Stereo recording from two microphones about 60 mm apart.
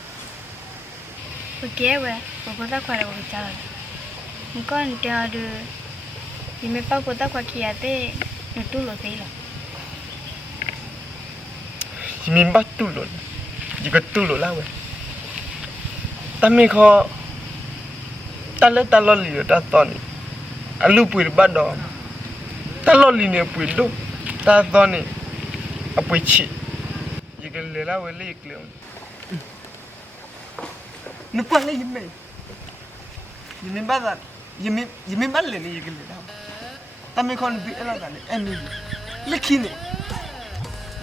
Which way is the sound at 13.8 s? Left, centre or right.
Right.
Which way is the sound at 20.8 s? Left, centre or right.
Centre.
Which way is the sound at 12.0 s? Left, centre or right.
Right.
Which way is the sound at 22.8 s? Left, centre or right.
Centre.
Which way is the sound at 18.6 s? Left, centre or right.
Centre.